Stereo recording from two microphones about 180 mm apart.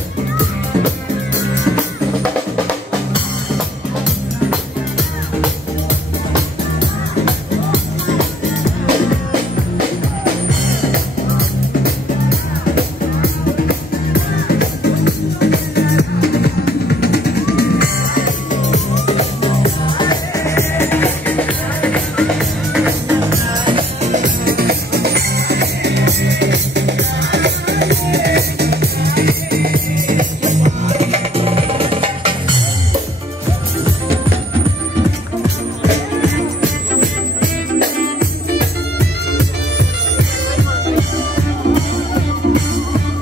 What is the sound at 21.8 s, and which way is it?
Music, 5° left (ahead or behind).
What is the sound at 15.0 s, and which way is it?
Music, 60° left (ahead or behind).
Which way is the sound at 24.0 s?
45° right (ahead or behind).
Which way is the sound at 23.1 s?
20° right (ahead or behind).